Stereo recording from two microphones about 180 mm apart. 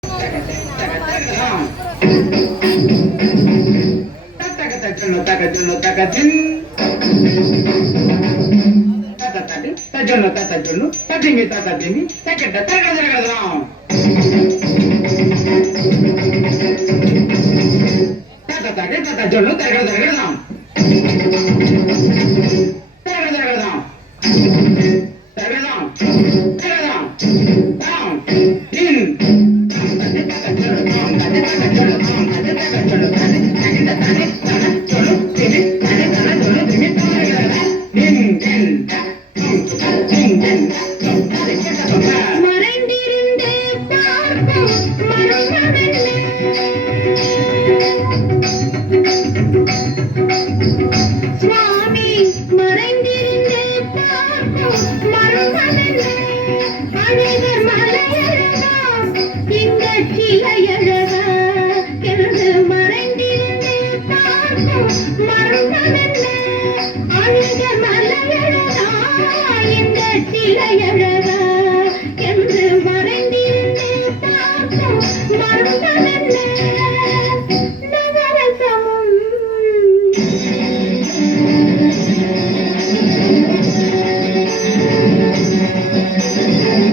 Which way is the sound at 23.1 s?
50° left (ahead or behind).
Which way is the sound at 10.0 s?
50° left (ahead or behind).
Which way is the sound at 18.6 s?
55° left (ahead or behind).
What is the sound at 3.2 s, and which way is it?
Music, 50° left (ahead or behind).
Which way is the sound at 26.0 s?
50° left (ahead or behind).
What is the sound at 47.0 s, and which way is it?
Music, 50° left (ahead or behind).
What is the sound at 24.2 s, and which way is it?
Music, 50° left (ahead or behind).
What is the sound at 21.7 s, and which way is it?
Music, 50° left (ahead or behind).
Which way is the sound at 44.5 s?
50° left (ahead or behind).